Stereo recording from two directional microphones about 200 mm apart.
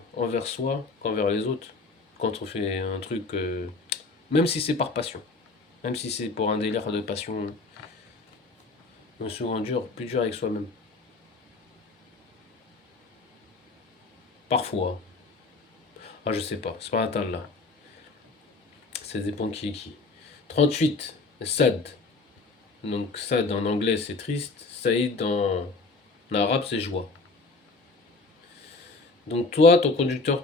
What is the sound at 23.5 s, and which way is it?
Speech, 30° left (ahead or behind).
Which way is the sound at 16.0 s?
30° left (ahead or behind).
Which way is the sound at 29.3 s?
30° left (ahead or behind).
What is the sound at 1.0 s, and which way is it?
Speech, 40° left (ahead or behind).